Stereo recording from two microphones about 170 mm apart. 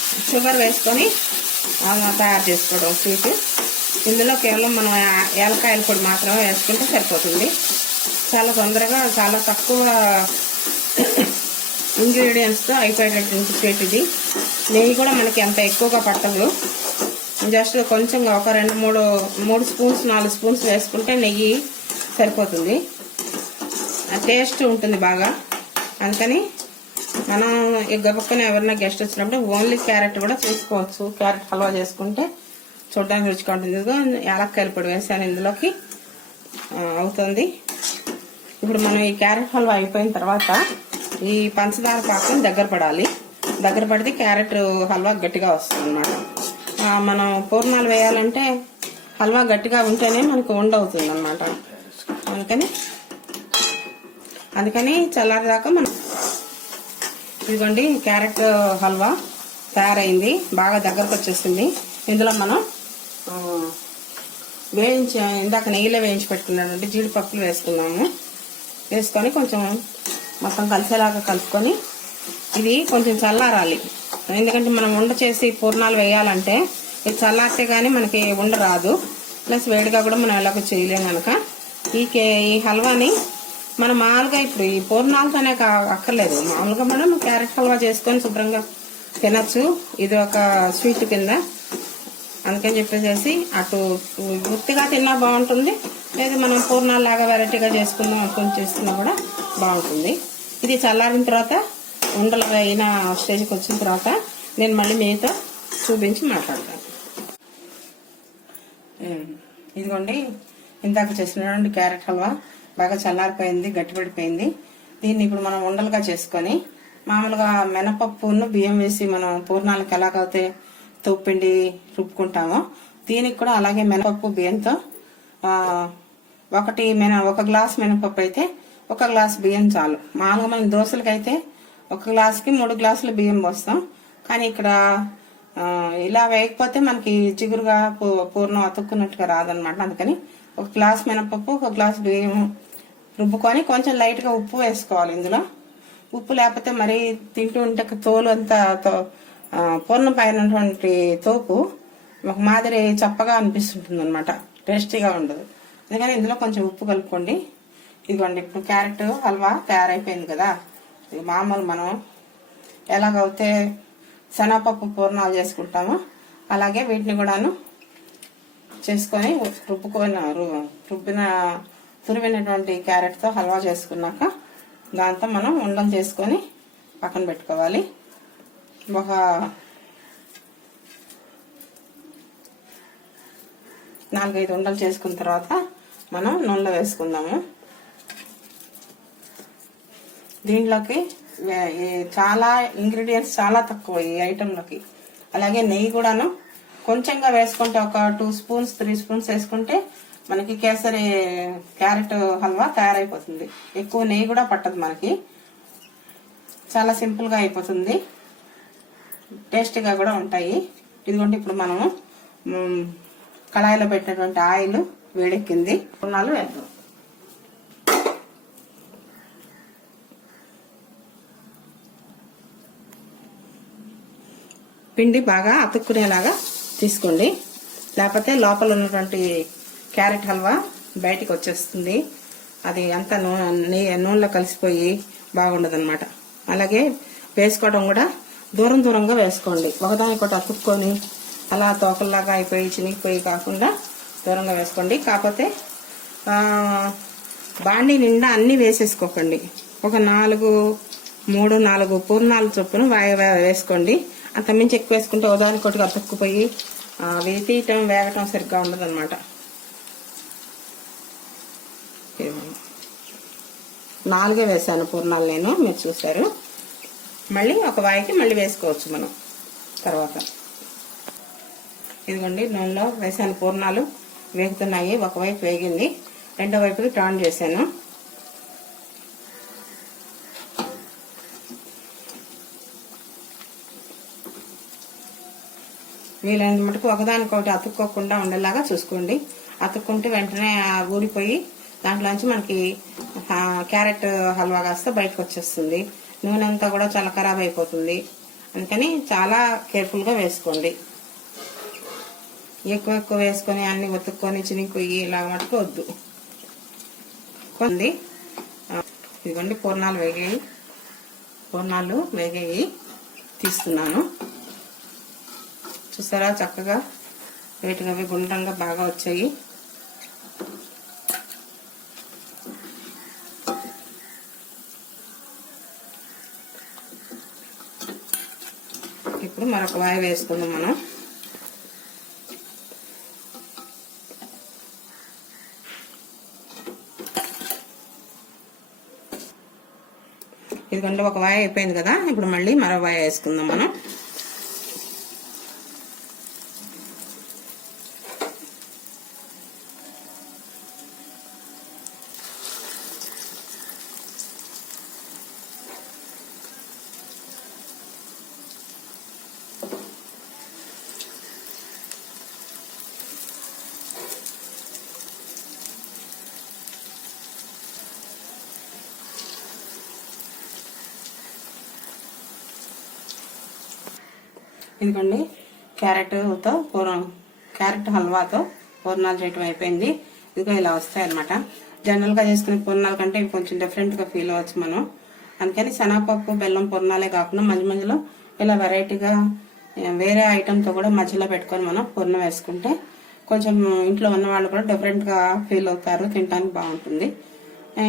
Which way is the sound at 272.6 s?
60° left (ahead or behind).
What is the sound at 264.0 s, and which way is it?
Speech, 30° left (ahead or behind).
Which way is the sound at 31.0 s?
10° left (ahead or behind).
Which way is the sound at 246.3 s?
65° left (ahead or behind).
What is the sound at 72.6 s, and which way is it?
Speech, 40° left (ahead or behind).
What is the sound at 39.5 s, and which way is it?
Speech, 30° left (ahead or behind).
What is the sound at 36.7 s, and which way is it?
Speech, 45° left (ahead or behind).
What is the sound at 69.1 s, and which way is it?
Speech, 45° left (ahead or behind).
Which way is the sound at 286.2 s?
45° left (ahead or behind).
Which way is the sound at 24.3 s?
50° left (ahead or behind).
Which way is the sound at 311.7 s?
60° left (ahead or behind).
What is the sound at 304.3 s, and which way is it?
Speech, 50° left (ahead or behind).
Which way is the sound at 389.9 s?
45° left (ahead or behind).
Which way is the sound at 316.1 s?
55° left (ahead or behind).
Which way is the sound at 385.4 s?
40° left (ahead or behind).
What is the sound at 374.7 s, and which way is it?
Speech, 40° left (ahead or behind).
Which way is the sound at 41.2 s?
45° left (ahead or behind).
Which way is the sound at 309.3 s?
60° left (ahead or behind).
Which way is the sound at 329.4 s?
55° left (ahead or behind).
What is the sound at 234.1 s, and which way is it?
A woman's voice, 65° left (ahead or behind).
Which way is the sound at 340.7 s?
50° left (ahead or behind).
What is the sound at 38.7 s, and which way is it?
Speech, 45° left (ahead or behind).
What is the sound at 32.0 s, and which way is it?
Speech, 20° left (ahead or behind).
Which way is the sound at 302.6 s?
50° left (ahead or behind).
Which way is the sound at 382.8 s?
45° left (ahead or behind).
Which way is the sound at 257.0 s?
40° left (ahead or behind).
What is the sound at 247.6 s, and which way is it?
A woman's voice, 50° left (ahead or behind).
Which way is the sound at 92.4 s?
55° left (ahead or behind).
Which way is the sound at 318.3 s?
45° left (ahead or behind).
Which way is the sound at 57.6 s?
50° left (ahead or behind).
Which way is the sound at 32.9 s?
45° left (ahead or behind).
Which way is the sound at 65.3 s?
35° left (ahead or behind).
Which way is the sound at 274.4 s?
45° left (ahead or behind).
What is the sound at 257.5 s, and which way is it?
Speech, 50° left (ahead or behind).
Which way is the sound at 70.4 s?
10° left (ahead or behind).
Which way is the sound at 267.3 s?
65° left (ahead or behind).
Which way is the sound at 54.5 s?
45° left (ahead or behind).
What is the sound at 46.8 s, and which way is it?
Speech, 40° left (ahead or behind).